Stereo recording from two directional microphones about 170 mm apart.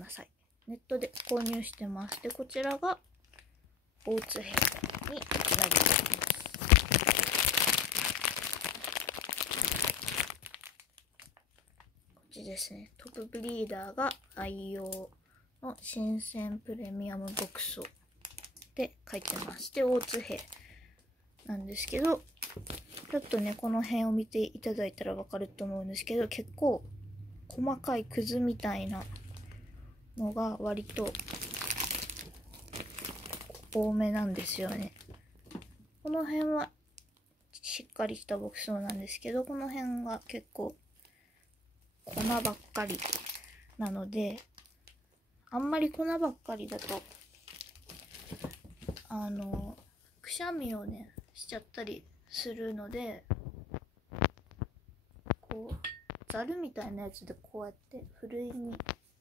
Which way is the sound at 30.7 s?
10° right (ahead or behind).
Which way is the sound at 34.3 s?
10° right (ahead or behind).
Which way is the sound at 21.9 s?
15° right (ahead or behind).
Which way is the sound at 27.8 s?
Centre (ahead or behind).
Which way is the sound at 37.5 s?
5° right (ahead or behind).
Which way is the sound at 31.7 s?
45° right (ahead or behind).